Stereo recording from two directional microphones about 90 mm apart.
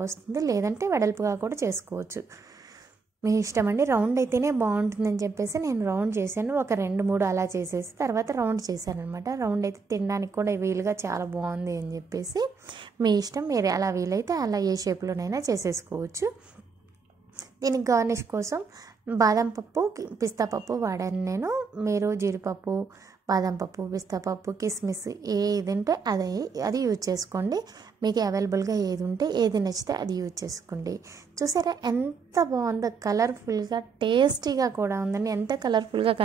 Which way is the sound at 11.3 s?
20° right (ahead or behind).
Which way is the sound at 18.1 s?
35° right (ahead or behind).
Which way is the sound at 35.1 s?
40° right (ahead or behind).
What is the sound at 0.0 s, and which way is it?
A woman's voice, 35° right (ahead or behind).